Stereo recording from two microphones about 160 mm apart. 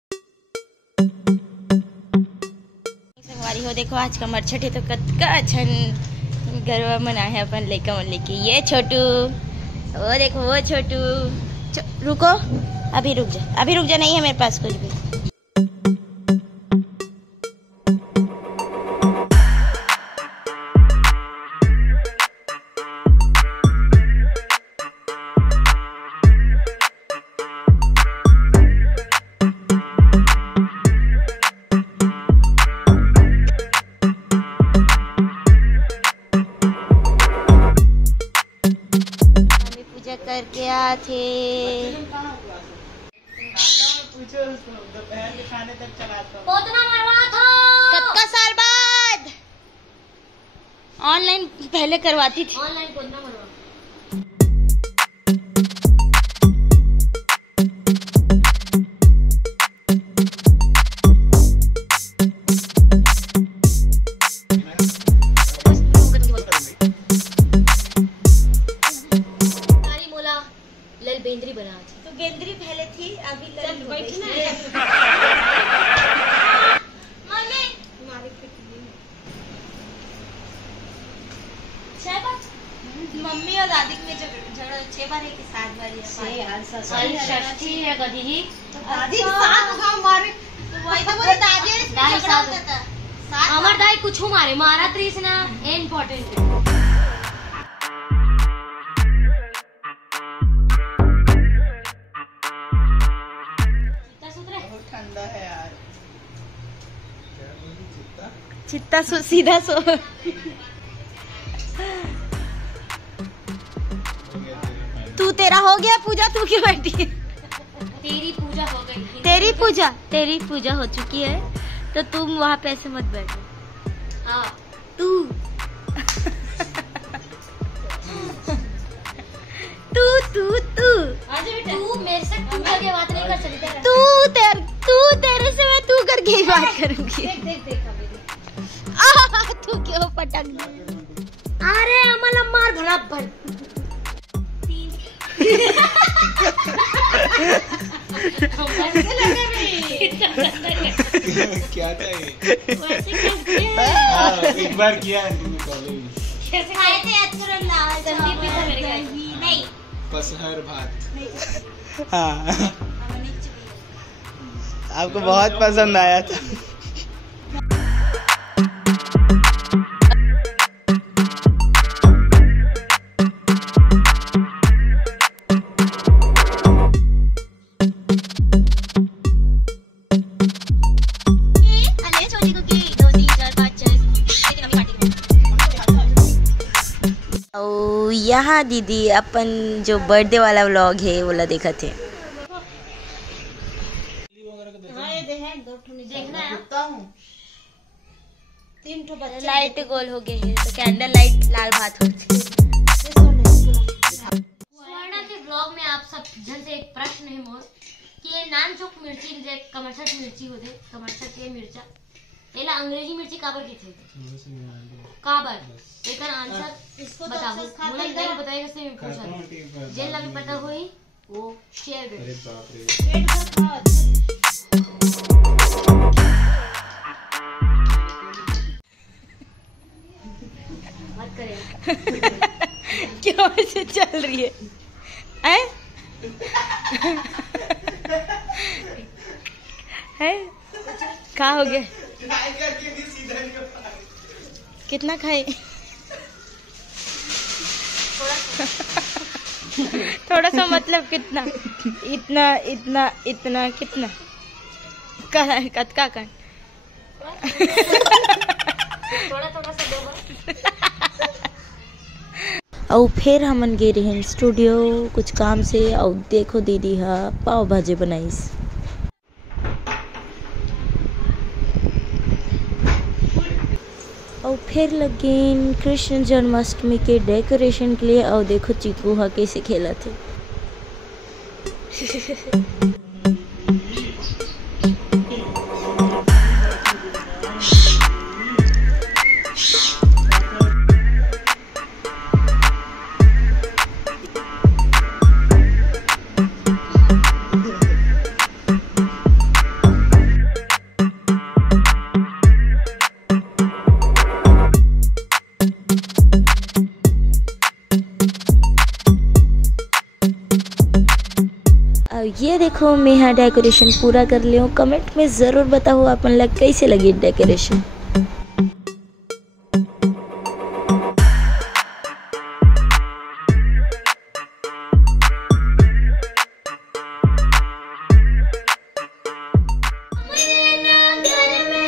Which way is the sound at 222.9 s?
Centre (ahead or behind).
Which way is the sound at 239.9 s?
10° right (ahead or behind).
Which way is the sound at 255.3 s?
5° right (ahead or behind).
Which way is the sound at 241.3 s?
10° right (ahead or behind).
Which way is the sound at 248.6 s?
10° left (ahead or behind).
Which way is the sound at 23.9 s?
Centre (ahead or behind).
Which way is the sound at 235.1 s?
Centre (ahead or behind).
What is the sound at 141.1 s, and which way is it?
Music, centre (ahead or behind).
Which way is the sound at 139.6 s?
45° right (ahead or behind).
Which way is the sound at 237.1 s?
Centre (ahead or behind).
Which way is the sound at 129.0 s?
10° right (ahead or behind).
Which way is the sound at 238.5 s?
Centre (ahead or behind).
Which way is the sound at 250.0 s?
10° right (ahead or behind).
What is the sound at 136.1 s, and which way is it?
Speech, 20° right (ahead or behind).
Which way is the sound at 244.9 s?
20° right (ahead or behind).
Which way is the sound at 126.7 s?
10° right (ahead or behind).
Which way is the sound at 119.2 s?
15° right (ahead or behind).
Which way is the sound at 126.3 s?
15° right (ahead or behind).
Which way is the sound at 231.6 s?
Centre (ahead or behind).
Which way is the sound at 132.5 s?
Centre (ahead or behind).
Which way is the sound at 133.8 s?
20° right (ahead or behind).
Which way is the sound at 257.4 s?
5° right (ahead or behind).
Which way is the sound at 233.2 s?
5° left (ahead or behind).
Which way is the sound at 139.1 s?
30° right (ahead or behind).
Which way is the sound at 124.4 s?
5° right (ahead or behind).